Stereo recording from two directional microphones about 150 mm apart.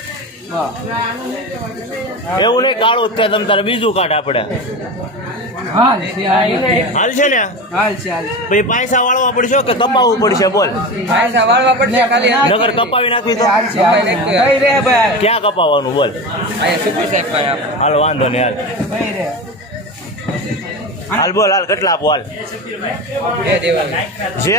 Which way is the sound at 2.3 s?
25° left (ahead or behind).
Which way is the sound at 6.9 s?
55° left (ahead or behind).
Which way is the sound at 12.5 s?
35° left (ahead or behind).